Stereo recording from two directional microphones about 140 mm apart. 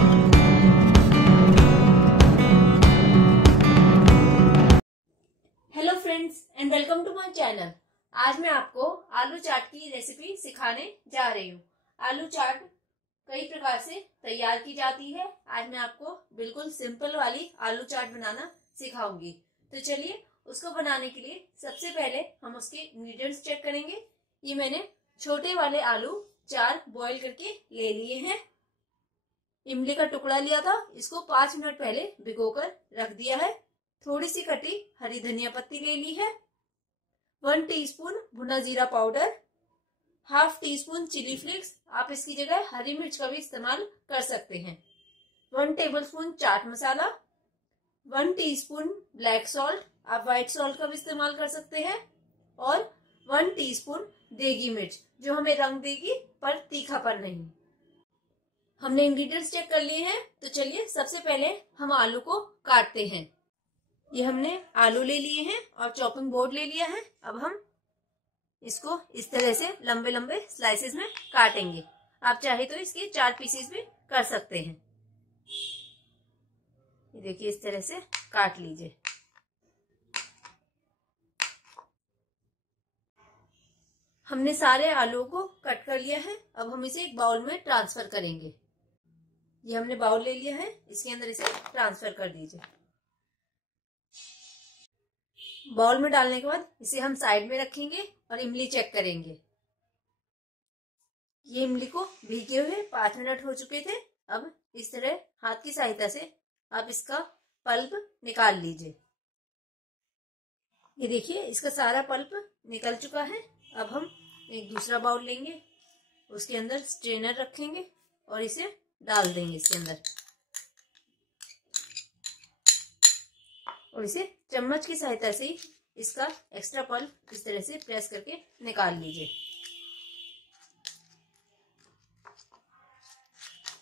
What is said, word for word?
Hello friends and welcome to my channel. आज मैं आपको आलू चाट की रेसिपी सिखाने जा रही हूँ। आलू चाट कई प्रकार से तैयार की जाती है। आज मैं आपको बिल्कुल सिंपल वाली आलू चाट बनाना सिखाऊंगी। तो चलिए उसको बनाने के लिए सबसे पहले हम उसके इंग्रेडिएंट्स चेक करेंगे। ये मैंने छोटे वाले आलू चार बॉईल करके ले लिए हैं। इमली का टुकड़ा लिया था, इसको पांच मिनट पहले भिगोकर रख दिया है। थोड़ी सी कटी हरी धनिया पत्ती ले ली है। वन टीस्पून भुना जीरा powder, half tea spoon chilli flakes, आप इसकी जगह हरी मिर्च का भी इस्तेमाल कर सकते हैं। One tablespoon chaat masala, one teaspoon black salt, आप व्हाइट सॉल्ट का भी इस्तेमाल कर सकते हैं, और वन टीस्पून देगी मिर्च जो हमें रंग देगी पर तीखापन नहीं। हमने इंग्रेडिएंट्स चेक कर लिए हैं, तो चलिए सबसे पहले हम आलू को काटते हैं। ये हमने आलू ले लिए हैं और चॉपिंग बोर्ड ले लिया है। अब हम इसको इस तरह से लंबे लंबे स्लाइसेस में काटेंगे। आप चाहे तो इसके चार पीसेस भी कर सकते हैं। ये देखिए इस तरह से काट लीजिए। हमने सारे आलू को कट कर लिया है। अब हम इसे एक बाउल में ट्रांसफर करेंगे। ये हमने बाउल ले लिया है, इसके अंदर इसे ट्रांसफर कर दीजिए। बाउल में डालने के बाद इसे हम साइड में रखेंगे और इमली चेक करेंगे। ये इमली को भीगे हुए पांच मिनट हो चुके थे। अब इस तरह हाथ की सहायता से आप इसका पल्प निकाल लीजिए। ये देखिए इसका सारा पल्प निकल चुका है। अब हम एक दूसरा बाउल लेंगे, उसके अंदर स्ट्रेनर रखेंगे और इसे डाल देंगे इसके अंदर, और इसे चम्मच की सहायता से इसका एक्स्ट्रा पल्प इस तरह से प्रेस करके निकाल लीजिए।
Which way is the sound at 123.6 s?
25° left (ahead or behind).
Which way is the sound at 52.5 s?
25° left (ahead or behind).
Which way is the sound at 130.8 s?
5° left (ahead or behind).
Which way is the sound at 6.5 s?
40° left (ahead or behind).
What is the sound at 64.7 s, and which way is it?
A woman's voice, 55° left (ahead or behind).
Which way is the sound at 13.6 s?
15° left (ahead or behind).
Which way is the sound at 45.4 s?
30° left (ahead or behind).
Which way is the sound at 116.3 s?
25° left (ahead or behind).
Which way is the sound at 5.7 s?
40° left (ahead or behind).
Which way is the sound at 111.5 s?
25° left (ahead or behind).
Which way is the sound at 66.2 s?
15° left (ahead or behind).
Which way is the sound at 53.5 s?
25° left (ahead or behind).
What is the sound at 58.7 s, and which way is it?
A woman's voice, 30° left (ahead or behind).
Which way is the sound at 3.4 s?
Centre (ahead or behind).